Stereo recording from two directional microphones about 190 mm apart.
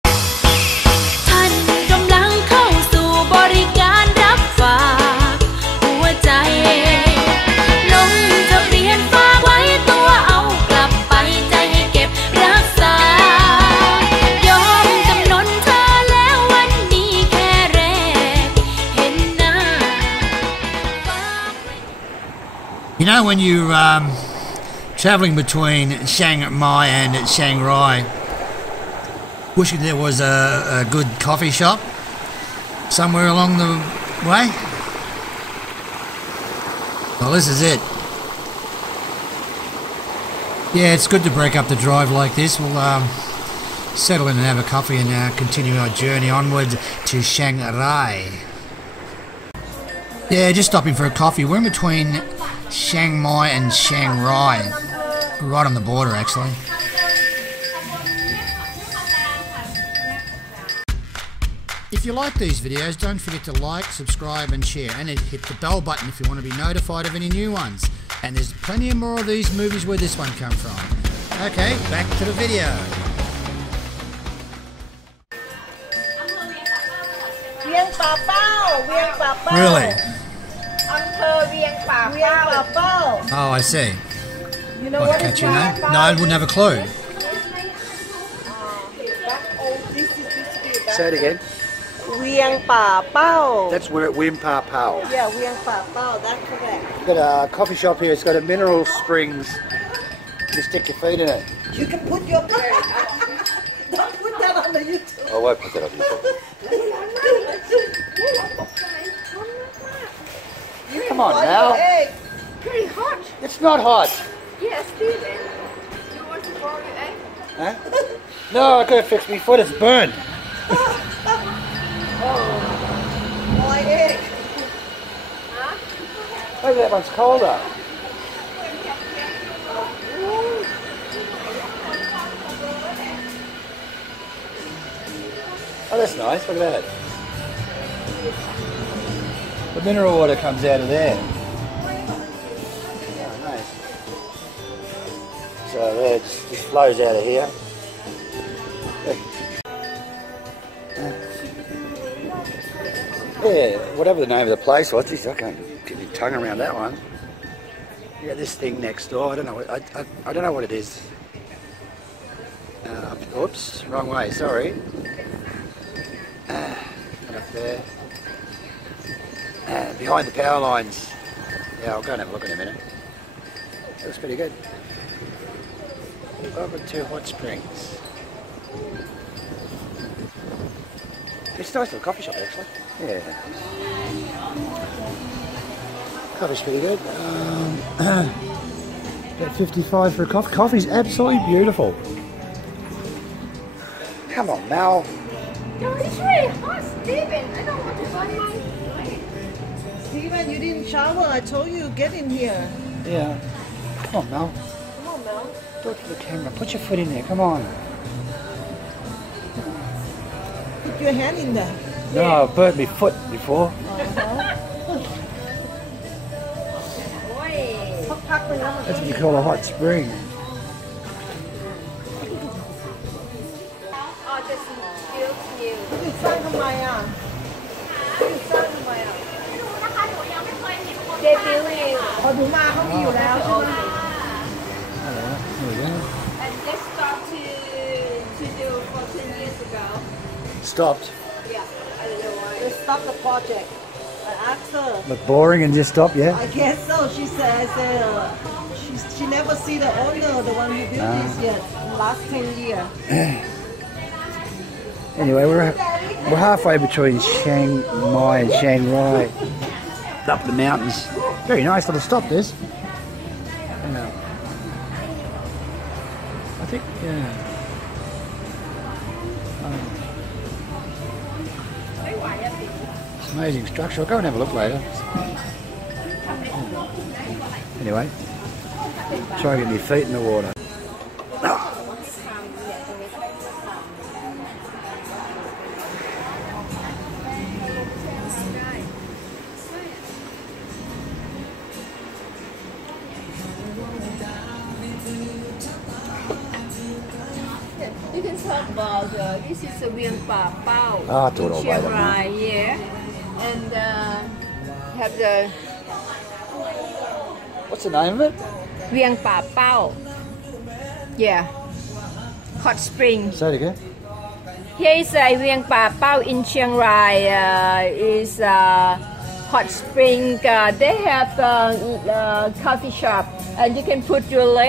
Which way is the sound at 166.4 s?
5° left (ahead or behind).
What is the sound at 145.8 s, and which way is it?
Speech, 5° right (ahead or behind).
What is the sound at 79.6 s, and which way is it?
Speech, centre (ahead or behind).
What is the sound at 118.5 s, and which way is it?
Speech, centre (ahead or behind).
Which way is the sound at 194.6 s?
10° right (ahead or behind).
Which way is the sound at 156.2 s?
Centre (ahead or behind).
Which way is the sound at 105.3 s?
5° left (ahead or behind).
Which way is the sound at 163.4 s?
5° left (ahead or behind).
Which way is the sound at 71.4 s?
Centre (ahead or behind).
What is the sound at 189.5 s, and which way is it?
Speech, 25° left (ahead or behind).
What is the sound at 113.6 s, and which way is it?
Speech, 5° left (ahead or behind).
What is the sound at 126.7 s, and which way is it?
Speech, 10° left (ahead or behind).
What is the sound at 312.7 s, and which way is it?
A woman's voice, 45° right (ahead or behind).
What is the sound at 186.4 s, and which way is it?
Speech, 25° left (ahead or behind).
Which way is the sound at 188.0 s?
25° left (ahead or behind).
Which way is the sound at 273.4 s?
5° right (ahead or behind).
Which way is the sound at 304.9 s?
40° right (ahead or behind).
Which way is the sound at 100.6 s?
20° left (ahead or behind).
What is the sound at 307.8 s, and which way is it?
A woman's voice, 15° left (ahead or behind).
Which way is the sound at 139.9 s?
Centre (ahead or behind).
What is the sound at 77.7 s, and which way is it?
Music, 5° left (ahead or behind).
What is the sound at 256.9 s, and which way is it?
Speech, 15° right (ahead or behind).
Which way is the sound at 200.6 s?
55° left (ahead or behind).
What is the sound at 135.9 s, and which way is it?
Speech, centre (ahead or behind).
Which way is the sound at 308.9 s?
45° right (ahead or behind).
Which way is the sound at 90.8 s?
5° right (ahead or behind).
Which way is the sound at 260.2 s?
5° left (ahead or behind).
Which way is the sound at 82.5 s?
15° left (ahead or behind).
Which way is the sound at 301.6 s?
50° right (ahead or behind).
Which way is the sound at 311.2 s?
50° right (ahead or behind).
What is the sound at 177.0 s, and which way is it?
Speech, 5° left (ahead or behind).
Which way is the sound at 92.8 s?
5° left (ahead or behind).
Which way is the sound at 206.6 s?
5° left (ahead or behind).